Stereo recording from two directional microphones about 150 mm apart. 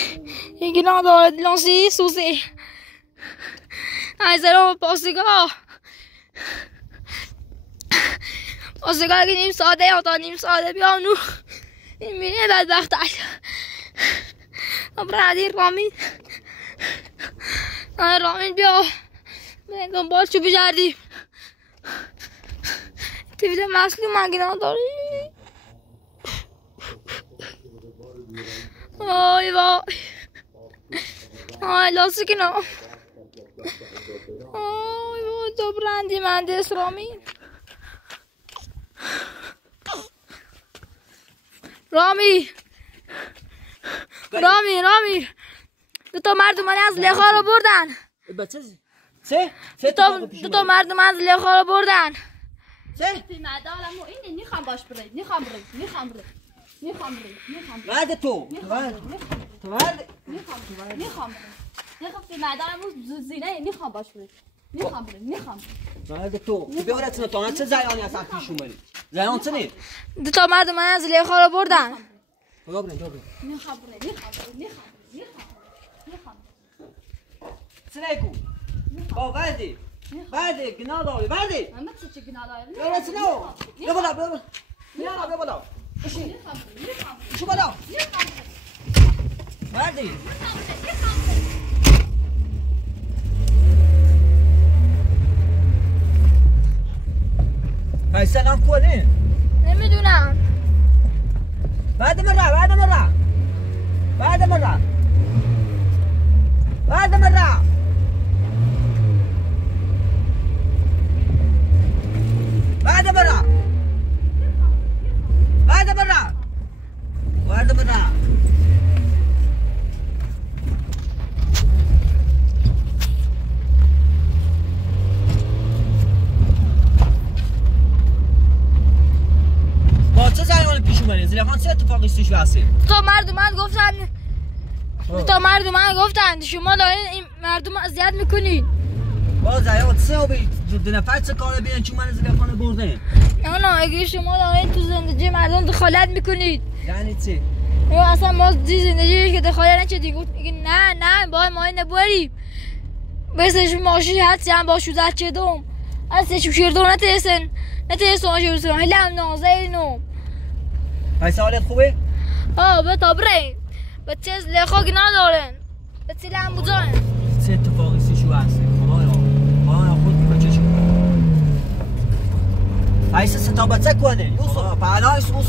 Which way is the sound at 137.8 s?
30° left (ahead or behind).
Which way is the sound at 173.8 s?
15° right (ahead or behind).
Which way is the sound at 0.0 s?
10° right (ahead or behind).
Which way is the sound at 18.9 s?
30° left (ahead or behind).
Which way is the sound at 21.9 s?
5° left (ahead or behind).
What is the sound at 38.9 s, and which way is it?
Gasp, centre (ahead or behind).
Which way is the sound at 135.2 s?
20° right (ahead or behind).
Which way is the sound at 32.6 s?
25° right (ahead or behind).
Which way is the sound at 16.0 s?
20° left (ahead or behind).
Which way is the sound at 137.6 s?
15° left (ahead or behind).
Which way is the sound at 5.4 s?
5° right (ahead or behind).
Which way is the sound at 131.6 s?
90° right.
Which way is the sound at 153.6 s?
20° left (ahead or behind).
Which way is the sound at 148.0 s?
25° left (ahead or behind).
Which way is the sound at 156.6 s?
10° left (ahead or behind).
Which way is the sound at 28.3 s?
5° left (ahead or behind).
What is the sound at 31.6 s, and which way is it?
Speech, centre (ahead or behind).